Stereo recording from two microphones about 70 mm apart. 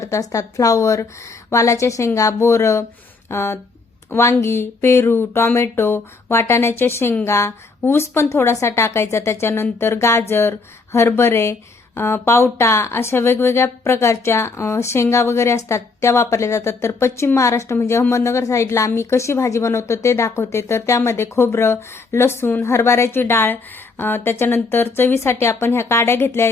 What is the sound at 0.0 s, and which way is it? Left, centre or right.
A woman's voice, left.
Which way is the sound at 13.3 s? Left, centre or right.
Left.